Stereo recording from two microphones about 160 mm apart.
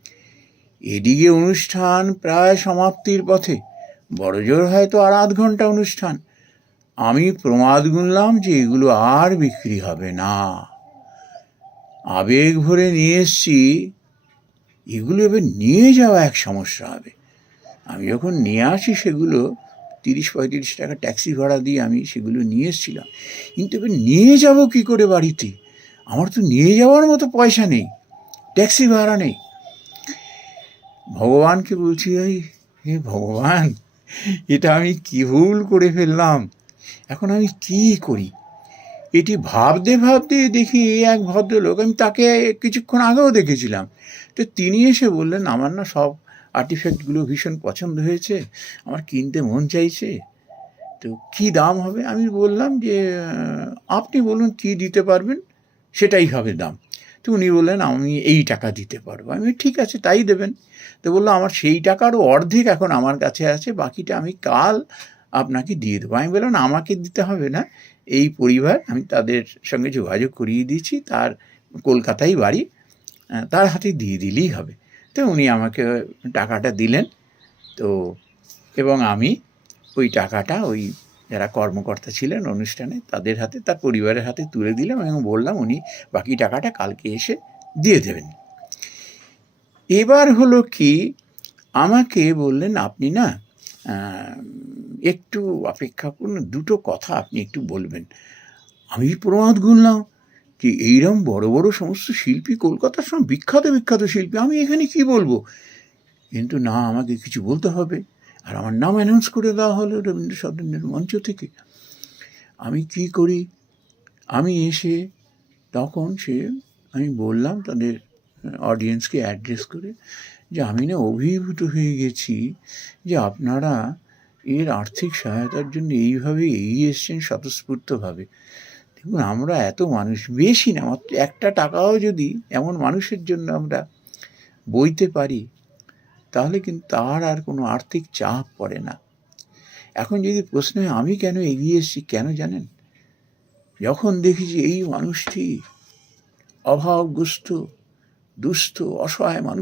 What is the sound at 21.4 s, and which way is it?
Speech, 20° left (ahead or behind).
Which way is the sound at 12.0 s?
25° left (ahead or behind).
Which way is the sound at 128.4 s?
20° left (ahead or behind).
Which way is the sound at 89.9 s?
20° left (ahead or behind).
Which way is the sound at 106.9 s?
20° left (ahead or behind).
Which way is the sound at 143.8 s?
25° left (ahead or behind).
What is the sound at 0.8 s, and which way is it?
Speech, 25° left (ahead or behind).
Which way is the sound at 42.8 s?
20° left (ahead or behind).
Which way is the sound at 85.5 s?
25° left (ahead or behind).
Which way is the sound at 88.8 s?
20° left (ahead or behind).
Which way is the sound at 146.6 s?
25° left (ahead or behind).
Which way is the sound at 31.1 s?
20° left (ahead or behind).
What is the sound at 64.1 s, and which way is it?
Speech, 20° left (ahead or behind).